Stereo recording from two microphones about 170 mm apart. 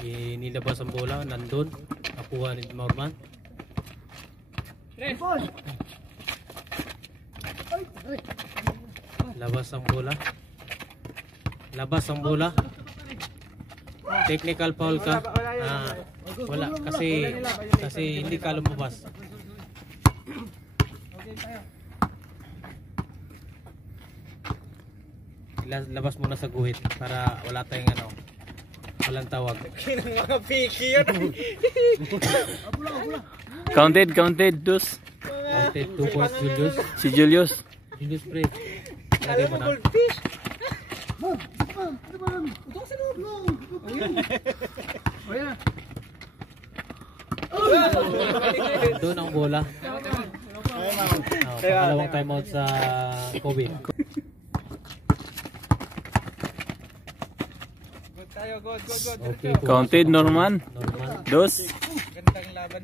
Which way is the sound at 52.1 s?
15° right (ahead or behind).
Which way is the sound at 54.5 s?
20° left (ahead or behind).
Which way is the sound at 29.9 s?
90° left.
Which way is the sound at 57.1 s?
15° right (ahead or behind).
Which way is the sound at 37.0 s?
15° left (ahead or behind).